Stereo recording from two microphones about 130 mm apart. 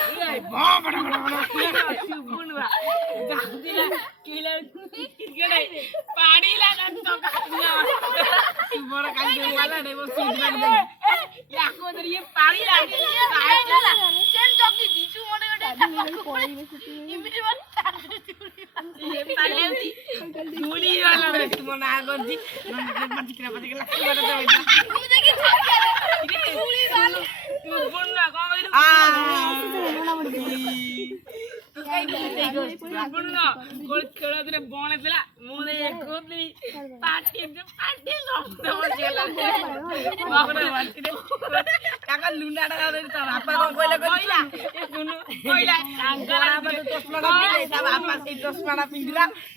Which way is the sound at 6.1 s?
65° left (ahead or behind).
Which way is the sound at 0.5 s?
10° left (ahead or behind).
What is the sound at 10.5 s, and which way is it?
Speech, 20° left (ahead or behind).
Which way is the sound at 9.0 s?
10° left (ahead or behind).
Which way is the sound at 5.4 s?
70° left (ahead or behind).